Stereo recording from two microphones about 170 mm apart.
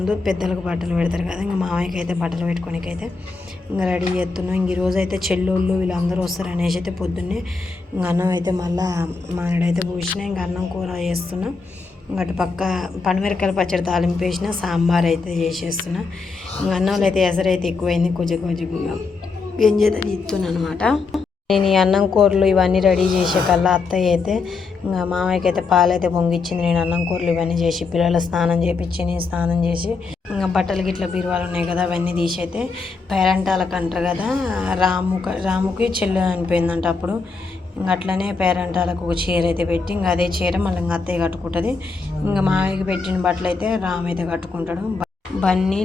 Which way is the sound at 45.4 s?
Centre (ahead or behind).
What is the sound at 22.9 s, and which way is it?
A woman's voice, centre (ahead or behind).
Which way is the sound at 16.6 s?
Centre (ahead or behind).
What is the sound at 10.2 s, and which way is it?
A woman's voice, centre (ahead or behind).